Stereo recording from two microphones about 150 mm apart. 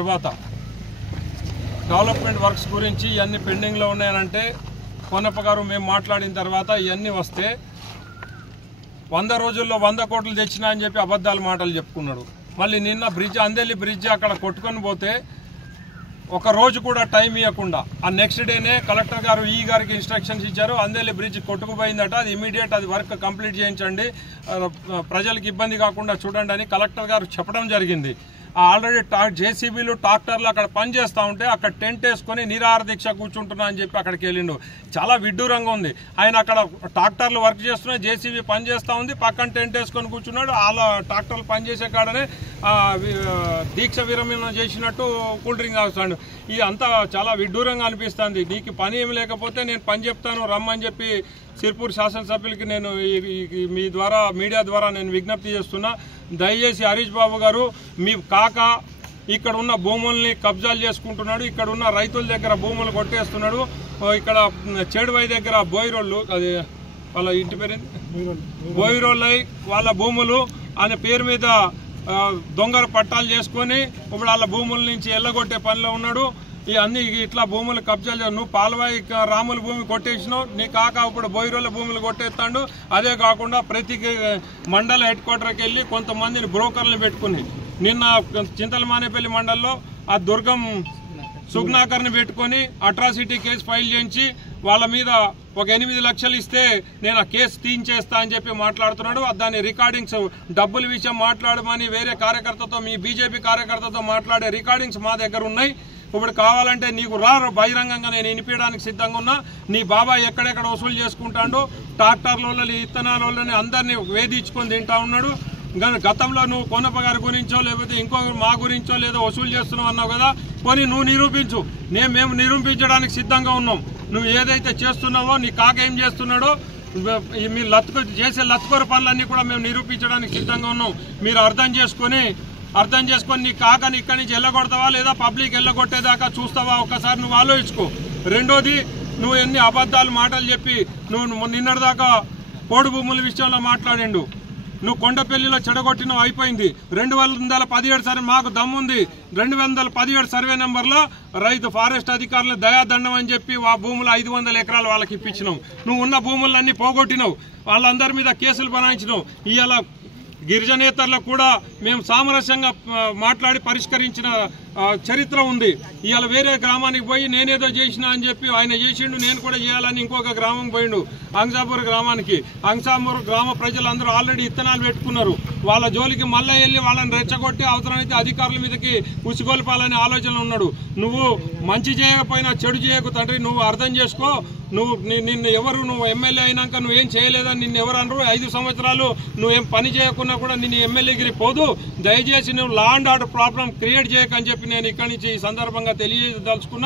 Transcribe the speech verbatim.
తర్వాత development works గురించి ఇవన్నీ పెండింగ్లో ఉన్నాయనంటే పొన్నప్ప గారు మేము మాట్లాడిన తర్వాత ఇవన్నీ వస్తే వంద రోజుల్లో వంద కోట్లు తెచ్చినా అని చెప్పి అబద్ధాల మాటలు చెప్పుకున్నాడు. మళ్ళీ నిన్న బ్రిడ్జ్ అందెల్లి బ్రిడ్జ్ అక్కడ కొట్టుకొని పోతే ఒక రోజు కూడా టైం ఇవ్వకుండా ఆ నెక్స్ట్ డేనే కలెక్టర్ గారు ఈ గారికి ఇన్స్ట్రక్షన్స్ ఇచ్చారు. అందెల్లి బ్రిడ్జ్ కొట్టుకుపోయిందట, అది ఇమీడియట్ అది వర్క్ కంప్లీట్ చేయించండి, ప్రజలకు ఇబ్బంది కాకుండా చూడండి అని కలెక్టర్ గారు చెప్పడం జరిగింది. ఆల్రెడీ జేసీబీలు ట్రాక్టర్లు అక్కడ పనిచేస్తూ ఉంటే అక్కడ టెంట్ వేసుకొని నిరాహార దీక్ష కూర్చుంటున్నా అని చెప్పి అక్కడికి వెళ్ళిండు. చాలా విడ్డూరంగా ఉంది. ఆయన అక్కడ ట్రాక్టర్లు వర్క్ చేస్తున్నాయి, జేసీబీ పనిచేస్తూ ఉంది, పక్కన టెంట్ వేసుకొని కూర్చున్నాడు. వాళ్ళ ట్రాక్టర్లు పనిచేసే కాడనే దీక్ష విరమణ చేసినట్టు కూల్ డ్రింక్ తాగుతాడు. ఇది అంతా చాలా విడ్డూరంగా అనిపిస్తుంది. నీకు పని ఏమి లేకపోతే నేను పని చెప్తాను రమ్మని చెప్పి సిర్పూర్ శాసనసభ్యులకి నేను మీ ద్వారా మీడియా ద్వారా నేను విజ్ఞప్తి చేస్తున్నా. దయచేసి హరీష్ బాబు గారు మీ కాక ఇక్కడ ఉన్న భూముల్ని కబ్జాలు చేసుకుంటున్నాడు, ఇక్కడ ఉన్న రైతుల దగ్గర భూములు కొట్టేస్తున్నాడు. ఇక్కడ చెడువై దగ్గర బోయిరోళ్ళు, అది వాళ్ళ ఇంటి పేరు బోయిరోళ్ళై వాళ్ళ భూములు అనే పేరు మీద దొంగర పట్టాలు చేసుకొని ఇప్పుడు వాళ్ళ భూముల నుంచి ఎల్లగొట్టే పనిలో ఉన్నాడు. ఈ అన్ని ఇట్లా భూములు కబ్జాలు, నువ్వు పాలవాయి రాముల భూమి కొట్టేసినావు, నీ కాక ఇప్పుడు బోయిరోళ్ళ భూములు కొట్టేస్తాడు. అదే కాకుండా ప్రతి మండల హెడ్ క్వార్టర్కి వెళ్ళి కొంతమందిని బ్రోకర్లను పెట్టుకుని నిన్న చింతలమానేపల్లి మండలంలో ఆ దుర్గం సుగ్నాకర్ని పెట్టుకొని అట్రాసిటీ కేసు ఫైల్ చేయించి వాళ్ళ మీద ఒక ఎనిమిది లక్షలు ఇస్తే నేను ఆ కేసు తీయించేస్తా అని చెప్పి మాట్లాడుతున్నాడు. దాని రికార్డింగ్స్ డబ్బుల విషయం మాట్లాడమని వేరే కార్యకర్తతో మీ బీజేపీ కార్యకర్తతో మాట్లాడే రికార్డింగ్స్ మా దగ్గర ఉన్నాయి. ఇప్పుడు కావాలంటే నీకు రా బహిరంగంగా నేను వినిపించడానికి సిద్ధంగా ఉన్నా. నీ బాబాయ్ ఎక్కడెక్కడ వసూలు చేసుకుంటాడో ట్రాక్టర్లని ఇత్తనాలని అందరినీ వేధించుకొని తింటా ఉన్నాడు. గతంలో నువ్వు పొన్నప్ప గారి గురించో లేకపోతే ఇంకో మా గురించో లేదో వసూలు చేస్తున్నావు అన్నావు కదా, పోనీ నువ్వు నిరూపించు. నేను మేము నిరూపించడానికి సిద్ధంగా ఉన్నాం. నువ్వు ఏదైతే చేస్తున్నావో నీ కాక ఏం చేస్తున్నాడో మీరు లత్తుకు చేసే లత్తుకోర పనులన్నీ కూడా మేము నిరూపించడానికి సిద్ధంగా ఉన్నాం. మీరు అర్థం చేసుకొని అర్థం చేసుకొని నీ కాకని ఇక్కడి నుంచి వెళ్ళగొడతావా లేదా పబ్లిక్ వెళ్ళగొట్టేదాకా చూస్తావా ఒక్కసారి నువ్వు ఆలోచించుకో. రెండోది, నువ్వు ఎన్ని అబద్ధాలు మాటలు చెప్పి నువ్వు నిన్నటిదాకా పోడు భూముల విషయంలో మాట్లాడిండు. నువ్వు కొండపల్లిలో చెడగొట్టినవు, అయిపోయింది. రెండు వందల పదిహేడు సర్వే మాకు దమ్ముంది. రెండు వందల పదిహేడు సర్వే నెంబర్లో రైతు ఫారెస్ట్ అధికారులు దయాదండం అని చెప్పి ఆ భూములు ఐదు వందల ఎకరాలు వాళ్ళకి ఇప్పించినావు. నువ్వు ఉన్న భూములన్నీ పోగొట్టినావు, వాళ్ళందరి మీద కేసులు బనాయించినావు. ఇవాళ గిరిజనేతరులకు కూడా మేము సామరస్యంగా మాట్లాడి పరిష్కరించిన చరిత్ర ఉంది. ఇవాళ వేరే గ్రామానికి పోయి నేనేదో చేసినా అని చెప్పి ఆయన చేసిండు, నేను కూడా చేయాలని ఇంకొక గ్రామం పోయిండు, అంగ్సాపూర్ గ్రామానికి. అంగ్సాపూర్ గ్రామ ప్రజలందరూ ఆల్రెడీ ఇత్తనాలు పెట్టుకున్నారు. వాళ్ళ జోలికి మళ్ళీ వెళ్ళి వాళ్ళని రెచ్చగొట్టి అవసరమైతే అధికారుల మీదకి ఉసిగొల్పాలనే ఆలోచన ఉన్నాడు. నువ్వు మంచి చేయకపోయినా చెడు చేయకు తండ్రి, నువ్వు అర్థం చేసుకో. నువ్వు నిన్ను ఎవరు నువ్వు ఎమ్మెల్యే అయినాక నువ్వేం చేయలేదని నిన్ను ఎవరు అనరు. ఐదు సంవత్సరాలు నువ్వేం పని చేయకున్నా కూడా నిన్ను ఎమ్మెల్యేగిరి పోదు. దయచేసి నువ్వు law and order problem create చేయకని చెప్పి నేను ఇక్కడి నుంచి ఈ సందర్భంగా తెలియదలుచుకున్నా.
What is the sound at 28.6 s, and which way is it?
Speech, 30° left (ahead or behind).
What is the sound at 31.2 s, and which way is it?
Speech, 30° left (ahead or behind).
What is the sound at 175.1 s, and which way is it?
A man's voice, 30° left (ahead or behind).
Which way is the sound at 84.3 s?
25° left (ahead or behind).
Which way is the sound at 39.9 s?
30° left (ahead or behind).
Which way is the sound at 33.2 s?
30° left (ahead or behind).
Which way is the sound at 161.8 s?
35° left (ahead or behind).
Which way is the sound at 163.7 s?
35° left (ahead or behind).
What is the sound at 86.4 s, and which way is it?
Speech, 20° left (ahead or behind).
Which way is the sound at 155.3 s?
30° left (ahead or behind).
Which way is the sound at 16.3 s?
25° left (ahead or behind).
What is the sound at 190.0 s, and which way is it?
A man's voice, 35° left (ahead or behind).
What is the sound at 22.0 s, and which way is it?
Speech, 30° left (ahead or behind).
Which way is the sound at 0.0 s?
30° left (ahead or behind).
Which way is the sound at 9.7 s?
30° left (ahead or behind).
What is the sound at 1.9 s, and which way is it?
Speech, 30° left (ahead or behind).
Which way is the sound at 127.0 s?
25° left (ahead or behind).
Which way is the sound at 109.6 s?
25° left (ahead or behind).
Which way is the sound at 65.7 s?
15° left (ahead or behind).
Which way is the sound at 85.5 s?
35° left (ahead or behind).